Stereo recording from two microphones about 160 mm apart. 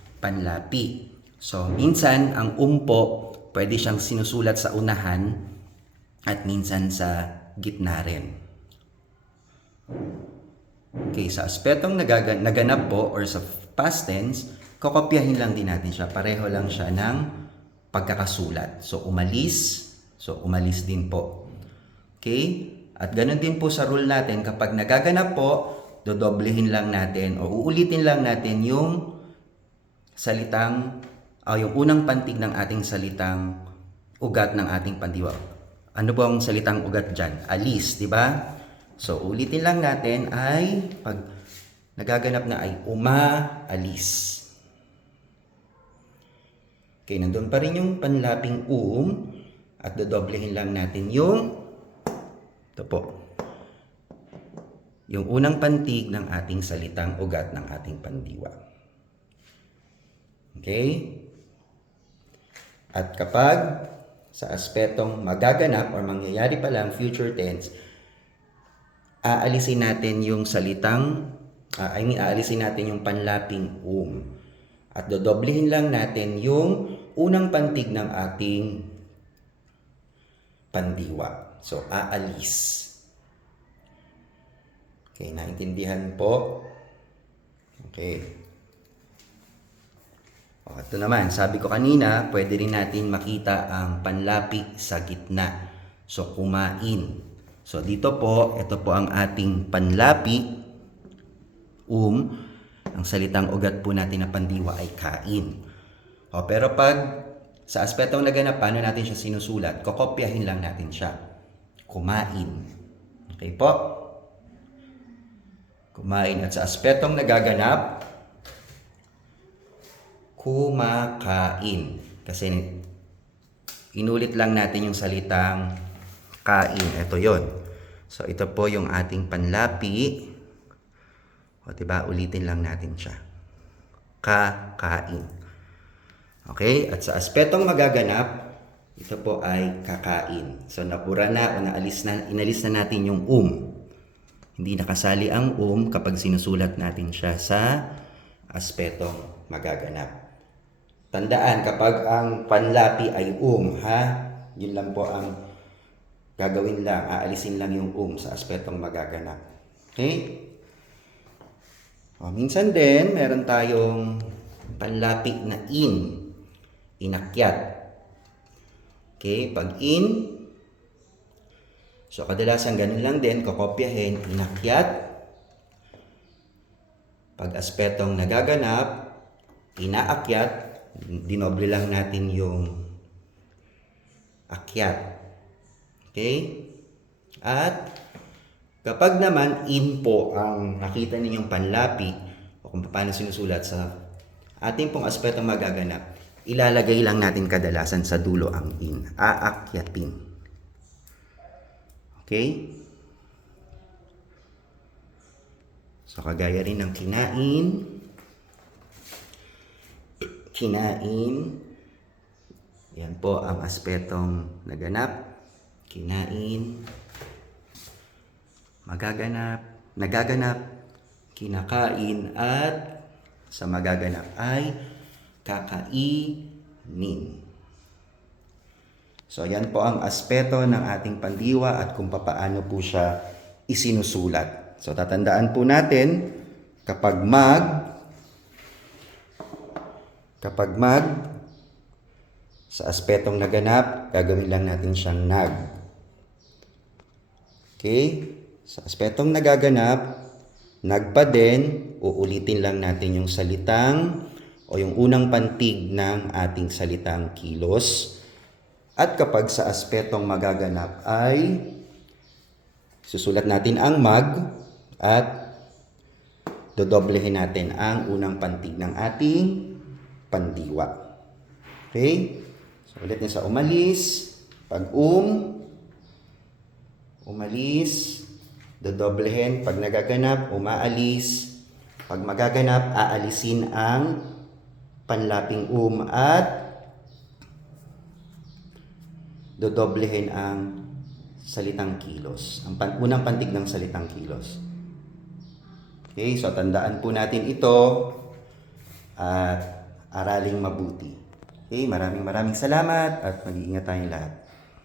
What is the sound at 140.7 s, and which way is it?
Speech, 45° right (ahead or behind).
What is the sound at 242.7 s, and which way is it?
Speech, 40° right (ahead or behind).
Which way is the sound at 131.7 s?
Centre (ahead or behind).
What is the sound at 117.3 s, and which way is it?
Speech, 30° right (ahead or behind).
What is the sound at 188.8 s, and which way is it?
A man's voice, 45° right (ahead or behind).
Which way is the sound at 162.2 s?
35° right (ahead or behind).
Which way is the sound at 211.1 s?
40° right (ahead or behind).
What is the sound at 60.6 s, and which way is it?
Speech, 35° right (ahead or behind).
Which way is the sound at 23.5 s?
35° right (ahead or behind).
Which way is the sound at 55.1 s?
35° right (ahead or behind).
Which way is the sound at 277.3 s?
30° right (ahead or behind).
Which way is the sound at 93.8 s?
40° right (ahead or behind).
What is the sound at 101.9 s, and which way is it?
A man's voice, 40° right (ahead or behind).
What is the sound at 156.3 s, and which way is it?
A man's voice, 35° right (ahead or behind).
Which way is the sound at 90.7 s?
30° right (ahead or behind).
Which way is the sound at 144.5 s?
55° right (ahead or behind).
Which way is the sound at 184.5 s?
40° right (ahead or behind).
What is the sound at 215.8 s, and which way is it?
Speech, 40° right (ahead or behind).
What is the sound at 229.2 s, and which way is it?
Speech, 30° right (ahead or behind).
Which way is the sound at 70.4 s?
40° right (ahead or behind).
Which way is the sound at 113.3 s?
35° right (ahead or behind).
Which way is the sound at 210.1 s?
40° right (ahead or behind).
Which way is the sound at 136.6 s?
30° right (ahead or behind).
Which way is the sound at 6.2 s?
35° right (ahead or behind).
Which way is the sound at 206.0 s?
30° right (ahead or behind).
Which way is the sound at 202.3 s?
25° right (ahead or behind).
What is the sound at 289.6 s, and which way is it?
A man's voice, 30° right (ahead or behind).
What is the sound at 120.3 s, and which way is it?
Speech, 40° right (ahead or behind).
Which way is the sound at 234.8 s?
30° right (ahead or behind).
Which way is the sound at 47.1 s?
40° right (ahead or behind).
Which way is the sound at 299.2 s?
25° right (ahead or behind).